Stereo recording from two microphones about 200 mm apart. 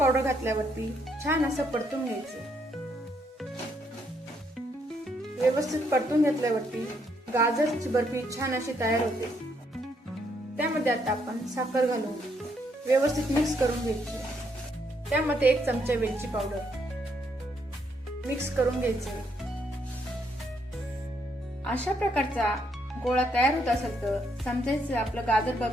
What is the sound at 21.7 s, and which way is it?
A woman's voice, 5° left (ahead or behind).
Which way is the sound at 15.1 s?
10° right (ahead or behind).